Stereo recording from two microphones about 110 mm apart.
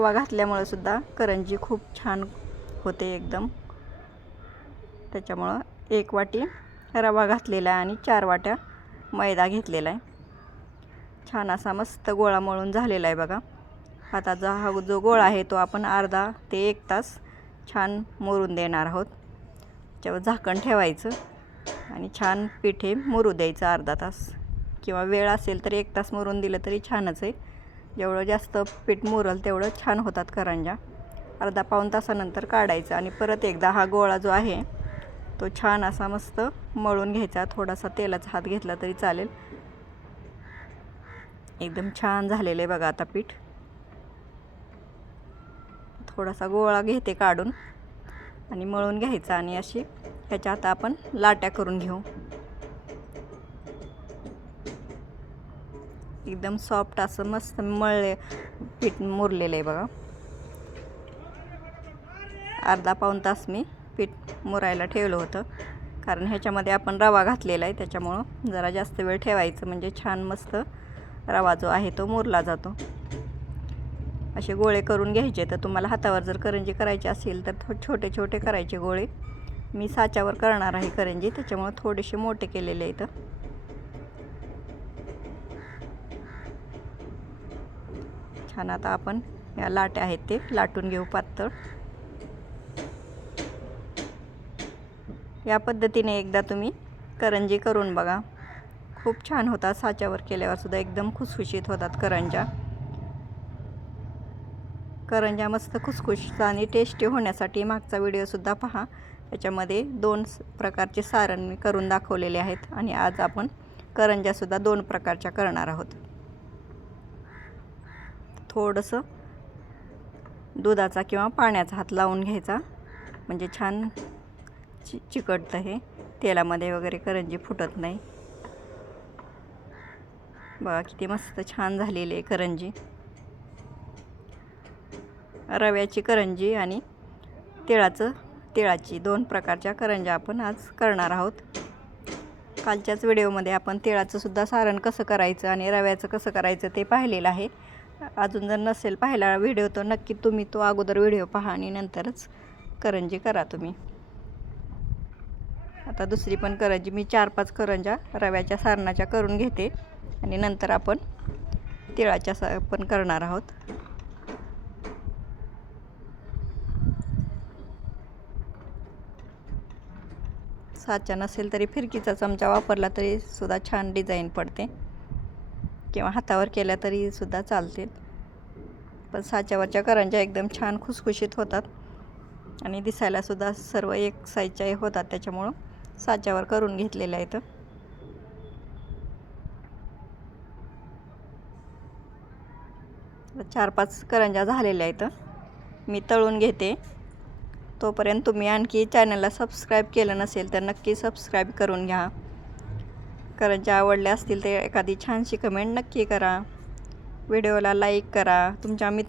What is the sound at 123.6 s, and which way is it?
Speech, 10° left (ahead or behind).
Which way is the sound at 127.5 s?
10° right (ahead or behind).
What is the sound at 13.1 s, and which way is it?
A woman's voice, 25° left (ahead or behind).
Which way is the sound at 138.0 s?
10° left (ahead or behind).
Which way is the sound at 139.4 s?
10° left (ahead or behind).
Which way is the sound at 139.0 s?
5° left (ahead or behind).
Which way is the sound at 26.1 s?
15° left (ahead or behind).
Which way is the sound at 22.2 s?
25° left (ahead or behind).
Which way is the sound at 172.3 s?
10° left (ahead or behind).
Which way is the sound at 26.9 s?
25° left (ahead or behind).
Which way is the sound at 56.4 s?
5° left (ahead or behind).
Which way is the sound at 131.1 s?
5° right (ahead or behind).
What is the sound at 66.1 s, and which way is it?
Speech, 10° left (ahead or behind).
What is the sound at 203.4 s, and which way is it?
A woman's voice, 5° right (ahead or behind).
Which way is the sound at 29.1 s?
20° left (ahead or behind).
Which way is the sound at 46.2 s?
25° left (ahead or behind).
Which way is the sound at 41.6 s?
20° left (ahead or behind).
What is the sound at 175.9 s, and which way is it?
A woman's voice, centre (ahead or behind).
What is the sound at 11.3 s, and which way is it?
A woman's voice, 20° left (ahead or behind).